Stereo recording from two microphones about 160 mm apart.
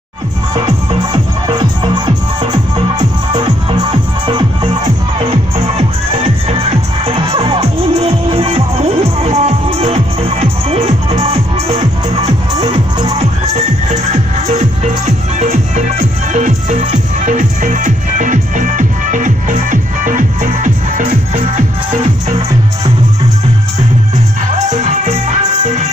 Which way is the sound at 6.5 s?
35° right (ahead or behind).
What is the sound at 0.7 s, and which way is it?
Music, 30° right (ahead or behind).